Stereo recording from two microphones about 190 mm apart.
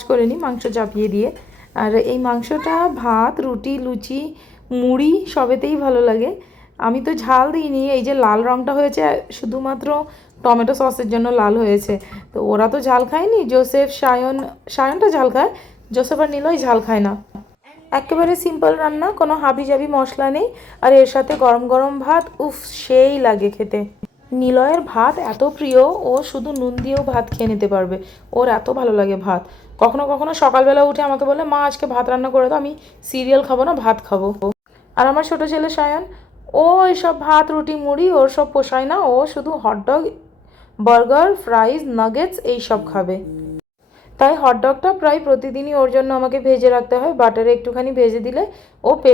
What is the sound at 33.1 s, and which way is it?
A woman's voice, centre (ahead or behind).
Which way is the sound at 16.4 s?
5° left (ahead or behind).